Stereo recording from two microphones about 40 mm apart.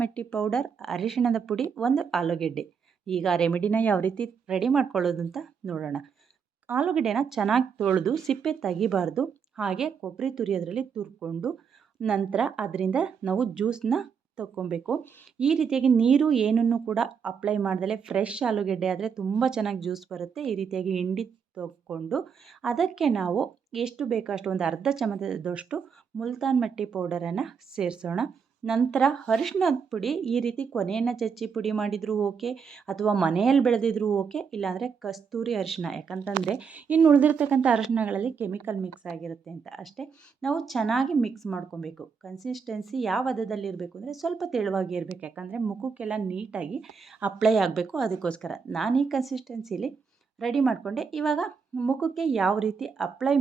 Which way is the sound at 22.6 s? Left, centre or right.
Centre.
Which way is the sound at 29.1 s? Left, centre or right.
Centre.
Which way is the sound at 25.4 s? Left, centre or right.
Right.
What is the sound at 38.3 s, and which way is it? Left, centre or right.
Speech, right.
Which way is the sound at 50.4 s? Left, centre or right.
Centre.